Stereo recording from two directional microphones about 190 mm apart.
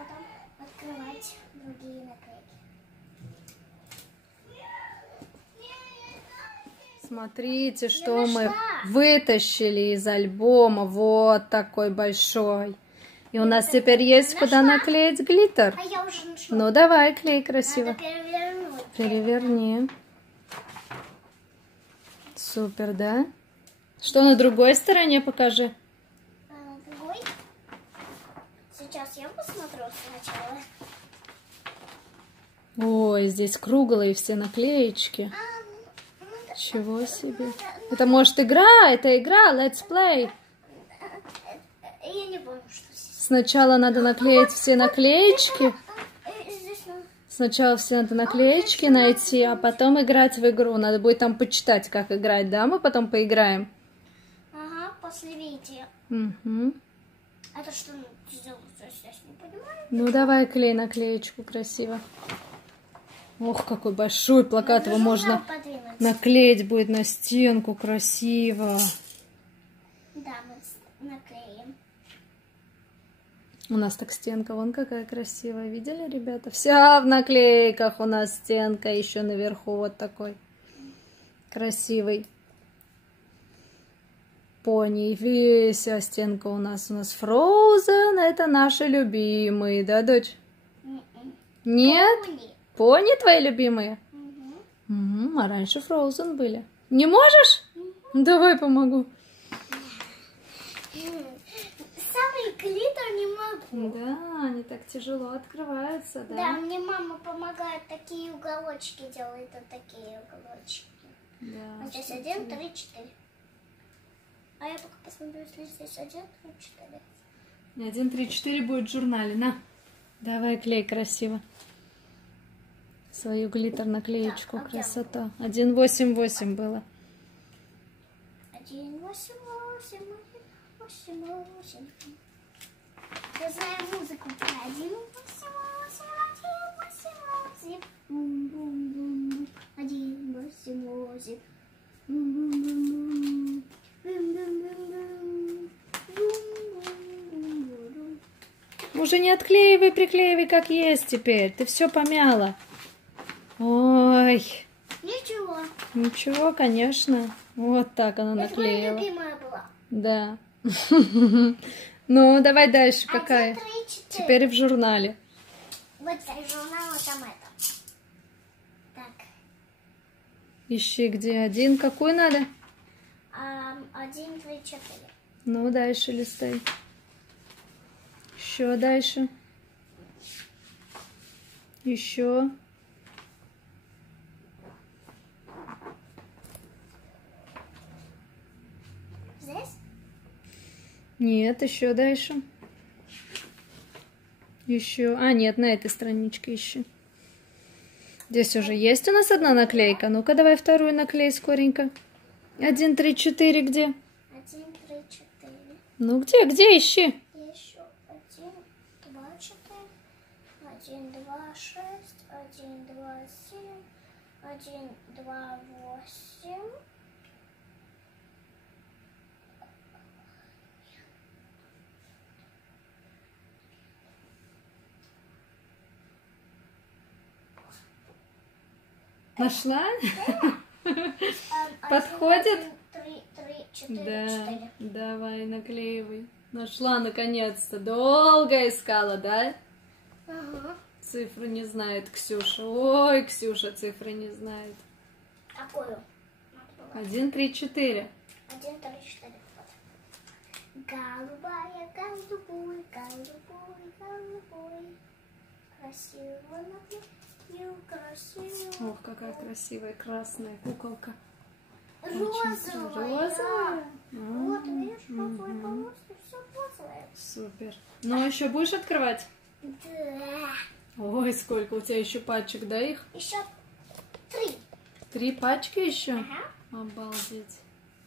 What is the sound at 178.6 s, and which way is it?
Speech, 55° left (ahead or behind).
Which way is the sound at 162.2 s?
45° left (ahead or behind).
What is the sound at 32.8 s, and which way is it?
A child's voice, 25° left (ahead or behind).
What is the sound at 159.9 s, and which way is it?
Speech, 25° left (ahead or behind).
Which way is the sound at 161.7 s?
40° left (ahead or behind).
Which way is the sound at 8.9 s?
15° left (ahead or behind).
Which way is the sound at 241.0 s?
30° left (ahead or behind).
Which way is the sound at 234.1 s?
35° left (ahead or behind).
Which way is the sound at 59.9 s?
20° left (ahead or behind).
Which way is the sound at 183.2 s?
10° left (ahead or behind).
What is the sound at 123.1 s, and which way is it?
A woman's voice, 25° left (ahead or behind).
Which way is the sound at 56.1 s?
15° left (ahead or behind).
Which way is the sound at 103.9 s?
30° left (ahead or behind).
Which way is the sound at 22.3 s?
15° left (ahead or behind).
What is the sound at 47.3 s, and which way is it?
Speech, 25° left (ahead or behind).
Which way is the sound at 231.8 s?
35° left (ahead or behind).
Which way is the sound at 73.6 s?
25° left (ahead or behind).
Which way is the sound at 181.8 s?
55° left (ahead or behind).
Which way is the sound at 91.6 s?
15° left (ahead or behind).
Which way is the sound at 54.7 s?
Centre (ahead or behind).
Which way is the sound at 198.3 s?
45° left (ahead or behind).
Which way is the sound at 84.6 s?
20° left (ahead or behind).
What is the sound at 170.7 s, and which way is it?
Speech, 35° left (ahead or behind).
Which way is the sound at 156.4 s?
35° left (ahead or behind).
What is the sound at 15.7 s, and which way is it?
A woman's voice, 5° right (ahead or behind).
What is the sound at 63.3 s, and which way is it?
Speech, 25° left (ahead or behind).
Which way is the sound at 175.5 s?
50° left (ahead or behind).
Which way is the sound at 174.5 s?
10° left (ahead or behind).